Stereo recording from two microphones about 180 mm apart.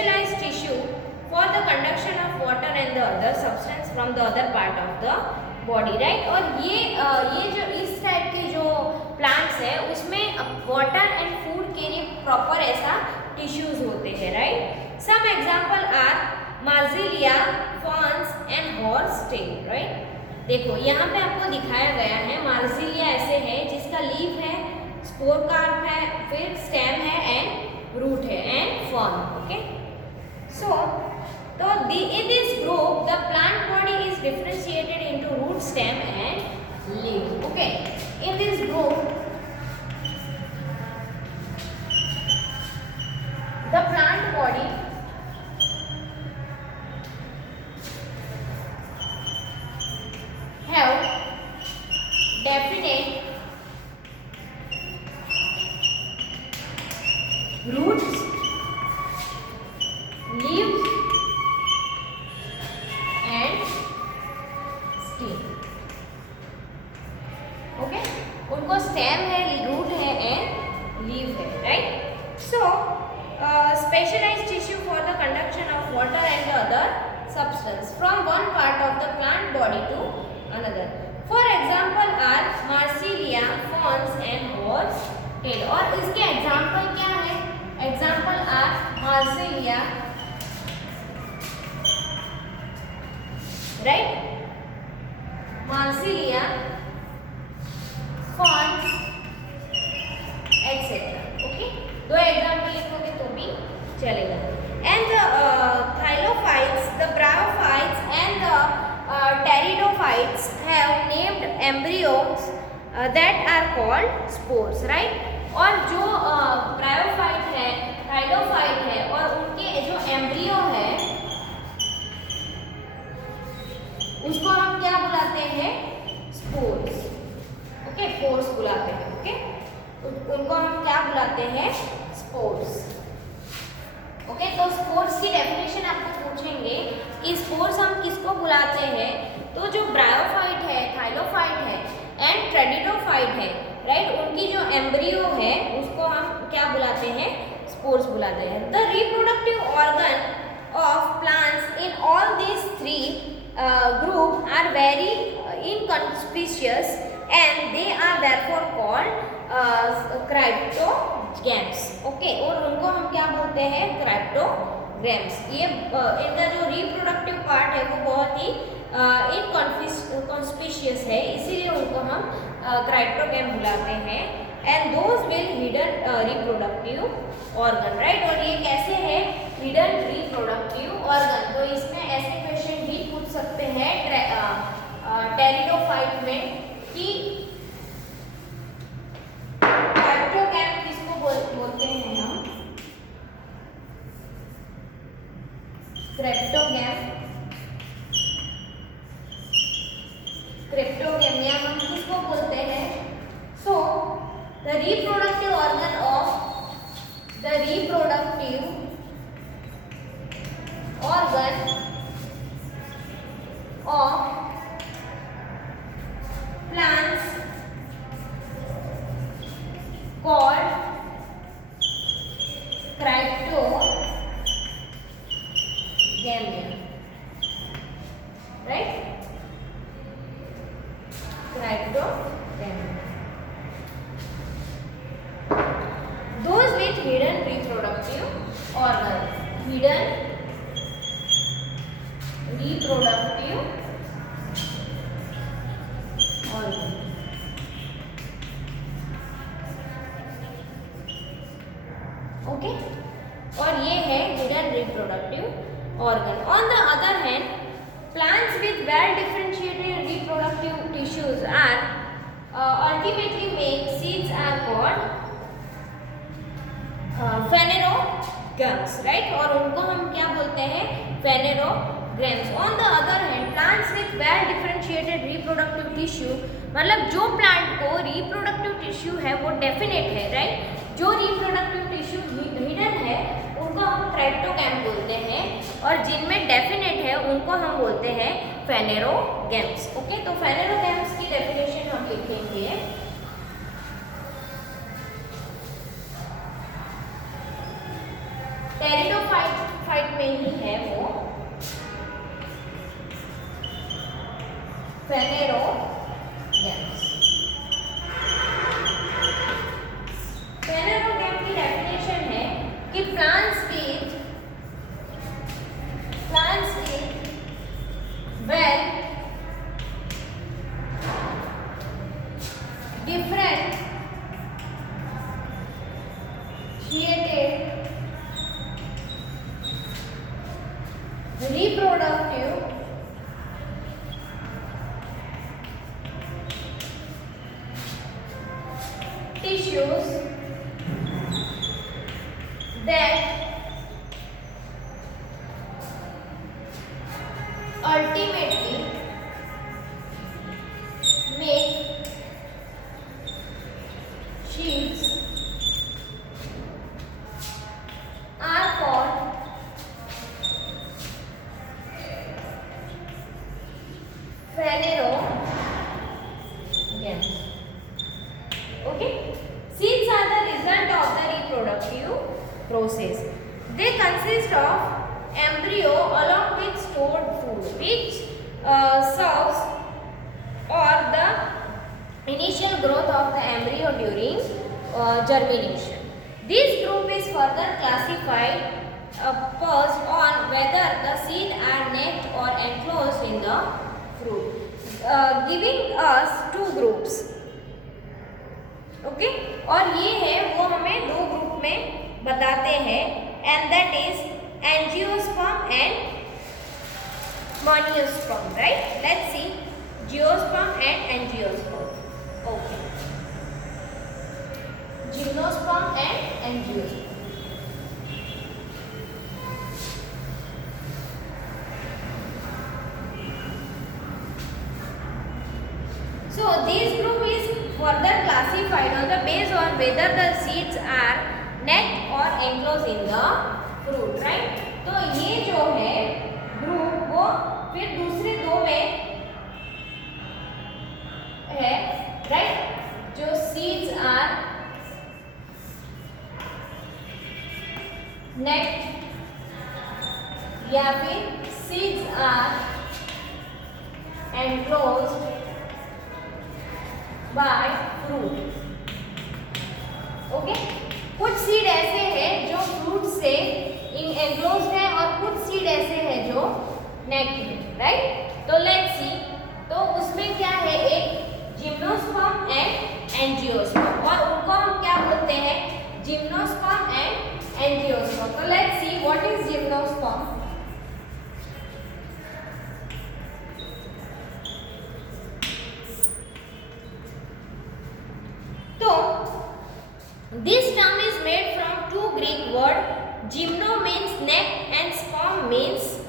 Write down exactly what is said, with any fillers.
specialized tissue for the conduction of water and the other substance from the other part of the body, right? और ये ये जो इस type के जो प्लांट्स है उसमें वाटर एंड फूड के लिए प्रॉपर ऐसा टिश्यूज होते हैं, right? Some example are मार्जिलिया, fawns and horse tell, right? देखो यहाँ पे आपको दिखाया गया है मार्जिलिया ऐसे है जिसका लीफ है, स्पोर कार्प है, फिर स्टेम है एंड रूट है एंड फॉर्म, ओके? सो तो in this group the plant body is differentiated into root, stem and leaf, okay? In this group the plant body have definite roots, leaves and stem, okay? उनको stem है, root है and leaf है, right? So uh, specialized tissue for the conduction of water and the other substance from one part of the plant body to another. For example are Marsilia, Fons and Horse tail. और इसके example क्या है? Example are Marsilia, right? Marsilia, Fons, et cetera. Okay? दो example लिखोगे तो भी चलेगा. And the uh, thylophytes, the bryophytes and the uh, pteridophytes have named embryos uh, that are called spores, right? और जो ब्रायोफाइट uh, है, थाइलोफाइट है और उनके जो एम्ब्रियो है उसको हम क्या बुलाते हैं? Spores, okay? स्पोर्स बुलाते हैं, ओके? उनको हम क्या बुलाते हैं? Spores, okay? तो स्पोर्स की डेफिनेशन आपको पूछेंगे कि स्पोर्स हम किसको बुलाते हैं? तो जो ब्रायोफाइट है, थाइलोफाइट है एंड टेरिडोफाइट है, राइट? उनकी जो एम्ब्रियो है उसको हम क्या बुलाते हैं? स्पोर्स बुलाते हैं. The reproductive organ of plants in all this three group are very inconspicuous and they are therefore called क्राइप्टोगैम्स, okay? और उनको हम क्या बोलते हैं? क्राइप्टोगैम्स. ये uh, इनका जो रिप्रोडक्टिव पार्ट है वो बहुत ही इनकॉन्स्पिशियस uh, है, इसीलिए उनको हम क्राइप्टोगैम uh, बुलाते हैं. And those will hidden reproductive organ, right? और ये कैसे है? Hidden reproductive organ. तो इसमें ऐसे क्वेश्चन भी पूछ सकते हैं टेरिडोफाइट में कि क्राइप्टोगैम किसको बोलते हैं हम? क्राइप्टोगैम क्रिप्टोगैम या हम किसको बोलते हैं? So the reproductive organ of the reproductive organ of plants called क्राइप्टोगैमिया, right? Criptogamy. Those with hidden reproductive organs, hidden reproductive organ. Okay, और ये है hidden reproductive organ. On the other hand, plants with well differentiated reproductive tissues are uh, ultimately make seeds are called uh, phanerogams, right? और उनको हम क्या बोलते हैं? phanerogams. On the other hand, plants with well differentiated reproductive tissue, मतलब जो plant को reproductive tissue है वो definite है, right? जो reproductive tissue hidden है उनको हम क्राइप्टोगैम बोलते हैं, और जिनमें डेफिनेट है उनको हम बोलते हैं फेनेरोगैम्स। ओके, तो फेनेरोगैम्स की डेफिनेशन हम लिखेंगे। टेरिडोफाइट में ही है वो फेनेरोगैम्स। फेनेरोगैम की डेफिनेशन है कि plants with plants with well differentiated reproductive tissues that ultimately make sheets are called phanerogams. Okay, seeds are the result of the reproductive process. They consist of embryo along with stored food, which uh, serves or the initial growth of the embryo during uh, germination. This group is further classified uh, based on whether the seed are naked or enclosed in the fruit, uh, giving us two groups. Okay, और ये है वो हमें दो group में बताते हैं, and that is angiosperm and moniosperm, right? Let's see, geosperm and angiosperm. Okay, gymnosperm and angiosperm. So this group is further classified on the basis on whether the seeds are naked or enclosed in the fruit, right? तो ये जो है group वो फिर दूसरे दो में है, right? जो seeds are naked या फिर seeds are enclosed by fruit. Okay, कुछ सीड ऐसे हैं जो फ्रूट से एनक्लोज्ड है और कुछ सीड ऐसे हैं जो नेक्ड है, राइट? तो लेट्स सी, तो उसमें क्या है, एक जिम्नोस्पर्म एंड एंजियोस्पर्म, और उनको हम क्या बोलते हैं, जिम्नोस्पर्म एंड एंजियोस्पर्म. तो let's see what is gymnosperm. तो this term is made from two Greek word. Gymno means neck and sperm means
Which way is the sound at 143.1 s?
30° left (ahead or behind).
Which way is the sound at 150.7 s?
25° left (ahead or behind).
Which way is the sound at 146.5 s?
30° left (ahead or behind).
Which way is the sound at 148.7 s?
30° left (ahead or behind).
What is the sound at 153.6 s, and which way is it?
A woman's voice, 10° right (ahead or behind).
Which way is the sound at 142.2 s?
25° left (ahead or behind).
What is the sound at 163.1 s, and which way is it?
A woman's voice, 30° left (ahead or behind).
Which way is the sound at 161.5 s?
25° left (ahead or behind).